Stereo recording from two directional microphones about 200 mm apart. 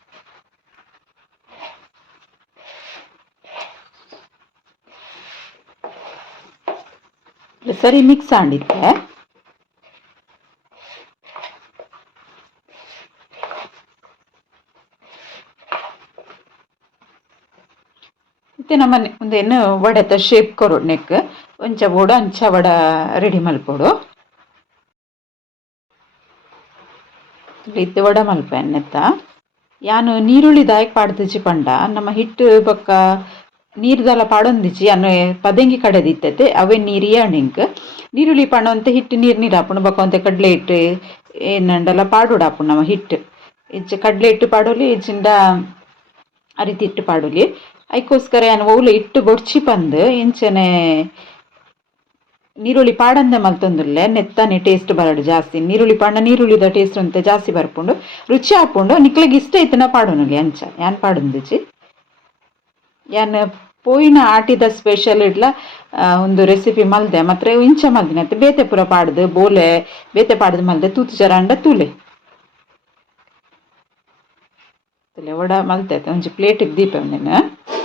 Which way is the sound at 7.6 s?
20° left (ahead or behind).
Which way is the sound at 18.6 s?
25° left (ahead or behind).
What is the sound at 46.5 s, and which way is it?
A woman's voice, 25° left (ahead or behind).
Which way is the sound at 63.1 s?
25° left (ahead or behind).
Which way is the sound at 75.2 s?
20° left (ahead or behind).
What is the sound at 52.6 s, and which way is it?
A woman's voice, 25° left (ahead or behind).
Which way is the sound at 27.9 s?
20° left (ahead or behind).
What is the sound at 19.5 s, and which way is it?
Speech, 20° left (ahead or behind).